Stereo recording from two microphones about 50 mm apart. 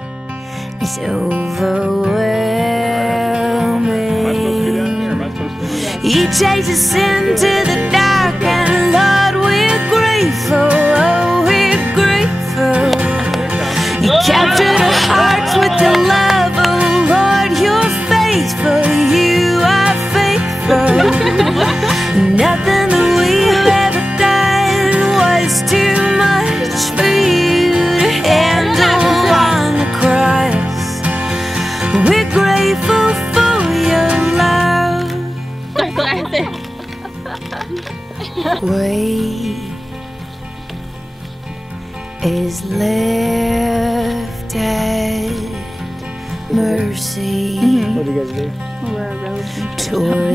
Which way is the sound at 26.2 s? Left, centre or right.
Centre.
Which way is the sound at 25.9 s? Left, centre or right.
Centre.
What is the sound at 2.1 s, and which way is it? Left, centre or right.
Music, centre.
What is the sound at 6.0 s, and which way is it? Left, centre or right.
Music, centre.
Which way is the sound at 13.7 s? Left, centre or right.
Centre.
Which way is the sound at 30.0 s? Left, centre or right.
Centre.